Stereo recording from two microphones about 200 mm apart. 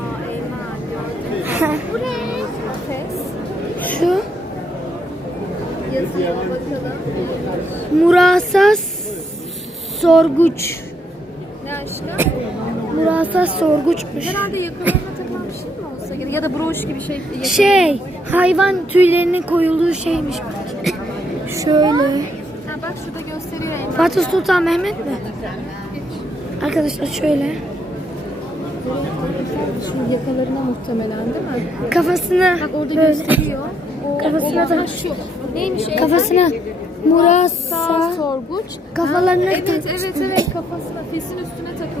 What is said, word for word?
Aa, elma gördüm. Bu ne? Nefes. Şu. Yazıyor bakalım. Murasas Sorguç. Ne aşkım? Murasas Sorguçmuş. Herhalde yakınlarına takılan bir şey mi olsa gerek? Ya da broş gibi şey. Şey, hayvan tüylerinin koyulduğu şeymiş. Şöyle. Ha, bak şurada gösteriyor. Fatih Sultan Mehmet mi? Arkadaşlar şöyle. Şu yakalarına muhtemelen değil mi? Kafasına. Bak orada böyle gösteriyor. O, kafasına da şu. Neymiş? Kafasına Murasas Sorguç. Kafalarına ha, evet, evet evet kafasına fesin üstüne takılıyor.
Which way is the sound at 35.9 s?
30° left (ahead or behind).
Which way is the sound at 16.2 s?
10° left (ahead or behind).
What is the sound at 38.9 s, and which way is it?
A woman's voice, 5° right (ahead or behind).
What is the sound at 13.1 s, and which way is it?
A woman's voice, 5° right (ahead or behind).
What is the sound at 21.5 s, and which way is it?
A woman's voice, 20° right (ahead or behind).